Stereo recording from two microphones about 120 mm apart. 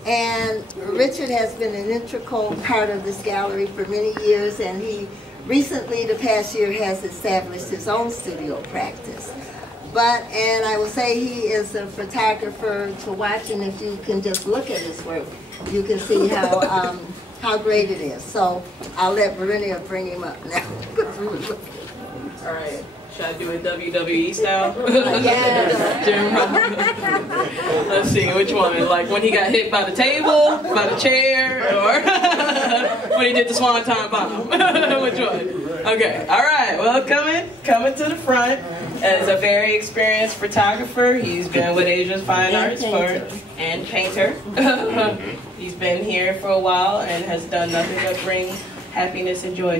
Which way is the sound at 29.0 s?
5° left (ahead or behind).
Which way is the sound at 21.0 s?
5° left (ahead or behind).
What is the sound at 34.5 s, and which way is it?
Speech, centre (ahead or behind).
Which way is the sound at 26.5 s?
35° left (ahead or behind).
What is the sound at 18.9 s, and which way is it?
A man's voice, 5° left (ahead or behind).